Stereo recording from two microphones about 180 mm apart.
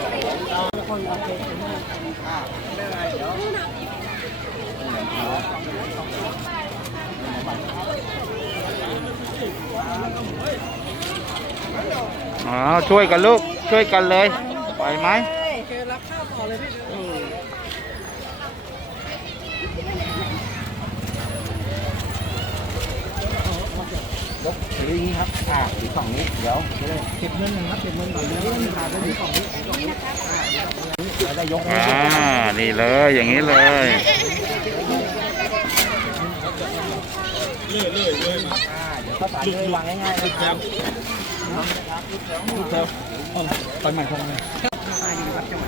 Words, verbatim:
คนเอาไปถึงห้าไม่ไรเดี๋ยวอ๋อช่วยกันลูกช่วยกันเลยปล่อยไหมรับข้าวต่อเลยพี่ยกถืออย่างนี้ครับอ่าถือสองนี้เดี๋ยวจะได้เก็บเงินนะครับเก็บเงินก่อนเลยมีขาจะถือสองนี้นี่นะครับเราได้ยกอ่านี่เลยอย่างนี้เลยเลื่อยเลื่อยเลื่อยมาอ่าเดี๋ยวก็ใส่เลยวางง่ายๆนะครับลูกแถวลูกแถวไปใหม่ทงเลยครับจังหวะ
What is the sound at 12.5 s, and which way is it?
Speech, centre (ahead or behind).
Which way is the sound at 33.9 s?
80° left.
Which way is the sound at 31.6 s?
Centre (ahead or behind).